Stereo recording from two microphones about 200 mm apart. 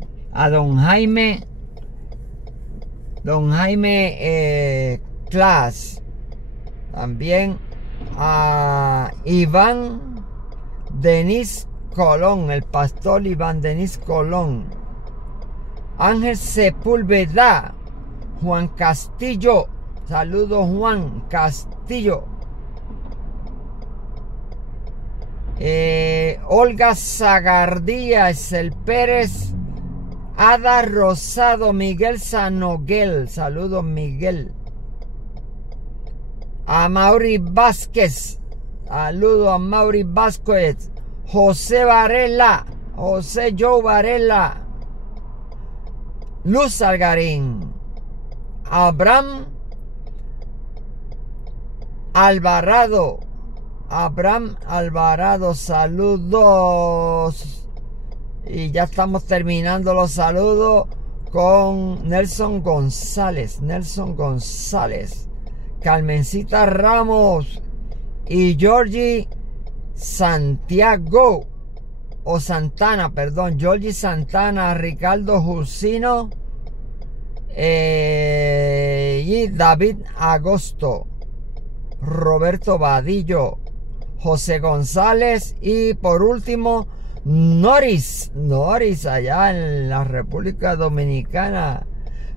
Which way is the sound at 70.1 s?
35° right (ahead or behind).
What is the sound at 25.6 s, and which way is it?
Speech, 30° right (ahead or behind).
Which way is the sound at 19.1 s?
35° right (ahead or behind).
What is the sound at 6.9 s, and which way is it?
Speech, 35° right (ahead or behind).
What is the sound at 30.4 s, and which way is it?
Speech, 30° right (ahead or behind).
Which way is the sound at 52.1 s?
35° right (ahead or behind).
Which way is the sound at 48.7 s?
35° right (ahead or behind).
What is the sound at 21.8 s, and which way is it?
Speech, 35° right (ahead or behind).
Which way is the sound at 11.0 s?
30° right (ahead or behind).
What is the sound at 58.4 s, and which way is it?
Speech, 35° right (ahead or behind).